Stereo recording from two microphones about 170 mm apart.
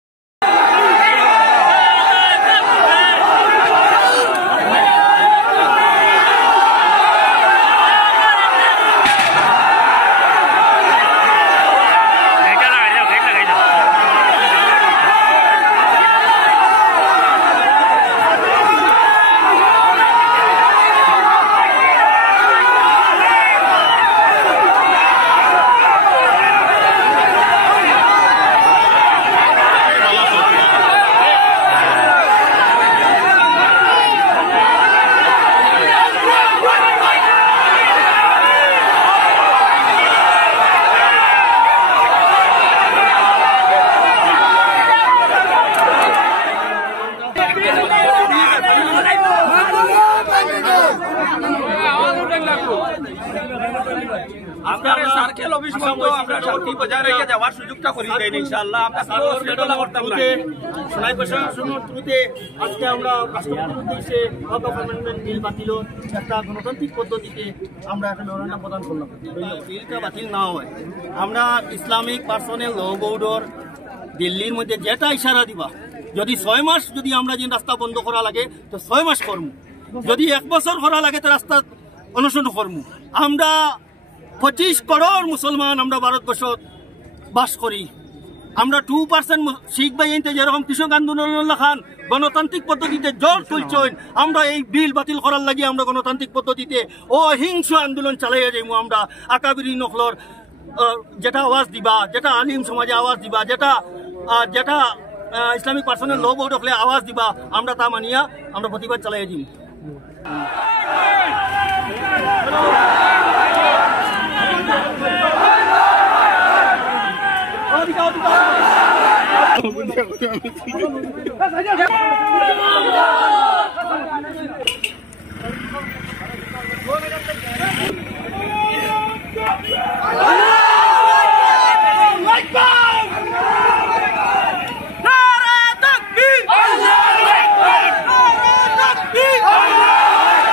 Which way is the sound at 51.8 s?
Centre (ahead or behind).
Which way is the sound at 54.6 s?
Centre (ahead or behind).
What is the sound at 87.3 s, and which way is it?
A man's voice, centre (ahead or behind).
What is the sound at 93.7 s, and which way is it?
A man's voice, centre (ahead or behind).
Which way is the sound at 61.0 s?
Centre (ahead or behind).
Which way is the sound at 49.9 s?
65° right (ahead or behind).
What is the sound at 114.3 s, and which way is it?
Chatter, 10° right (ahead or behind).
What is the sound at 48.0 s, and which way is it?
Chatter, 50° right (ahead or behind).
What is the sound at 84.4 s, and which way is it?
A man's voice, centre (ahead or behind).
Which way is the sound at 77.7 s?
5° right (ahead or behind).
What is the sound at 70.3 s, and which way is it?
A man's voice, centre (ahead or behind).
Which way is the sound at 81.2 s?
35° right (ahead or behind).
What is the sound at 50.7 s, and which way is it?
Chatter, 65° right (ahead or behind).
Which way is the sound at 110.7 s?
35° left (ahead or behind).